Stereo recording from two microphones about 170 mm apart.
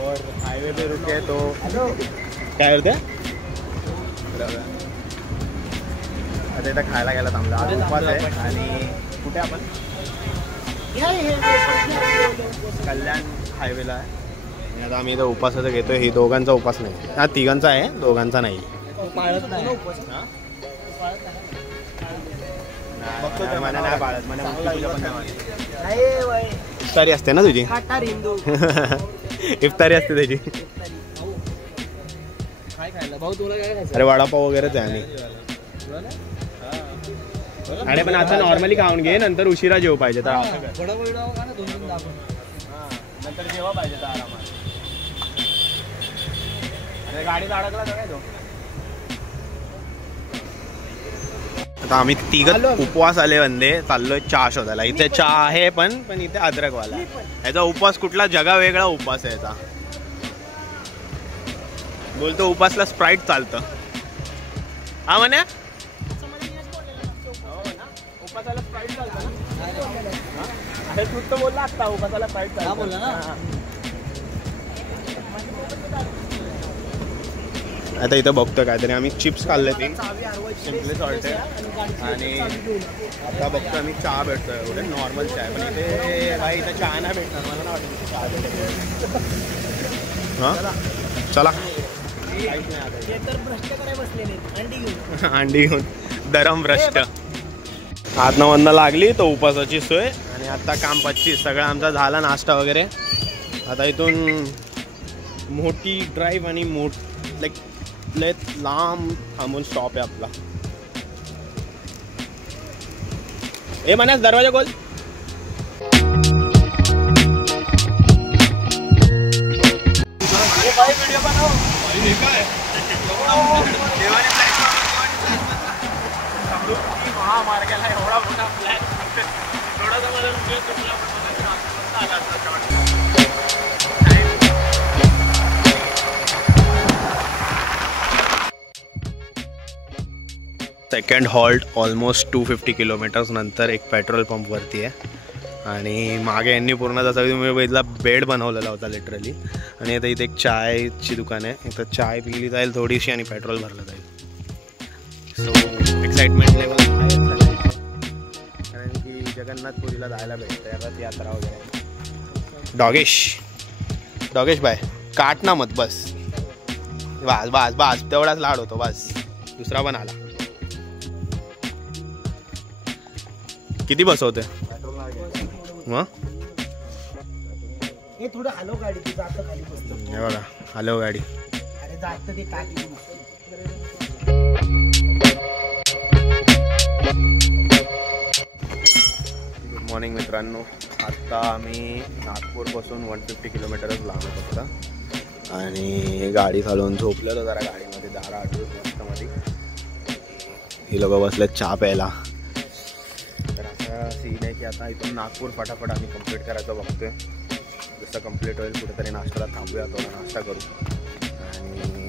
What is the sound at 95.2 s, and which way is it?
Speech, 65° right (ahead or behind).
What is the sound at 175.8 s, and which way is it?
Speech, 25° right (ahead or behind).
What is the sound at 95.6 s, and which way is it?
Speech, 50° right (ahead or behind).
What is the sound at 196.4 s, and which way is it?
Speech, 25° left (ahead or behind).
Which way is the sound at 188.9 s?
Centre (ahead or behind).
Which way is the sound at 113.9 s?
35° right (ahead or behind).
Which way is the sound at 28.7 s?
5° left (ahead or behind).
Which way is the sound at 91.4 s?
45° left (ahead or behind).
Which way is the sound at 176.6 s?
Centre (ahead or behind).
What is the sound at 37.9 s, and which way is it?
Speech, 75° left (ahead or behind).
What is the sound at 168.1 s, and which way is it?
Speech, 5° right (ahead or behind).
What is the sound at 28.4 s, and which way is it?
Speech, 20° left (ahead or behind).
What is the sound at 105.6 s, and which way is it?
Speech, 40° right (ahead or behind).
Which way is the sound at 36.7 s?
Centre (ahead or behind).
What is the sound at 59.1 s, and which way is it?
Speech, 25° right (ahead or behind).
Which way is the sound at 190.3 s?
15° right (ahead or behind).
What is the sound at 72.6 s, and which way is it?
Speech, 30° right (ahead or behind).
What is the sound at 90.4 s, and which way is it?
Speech, 25° left (ahead or behind).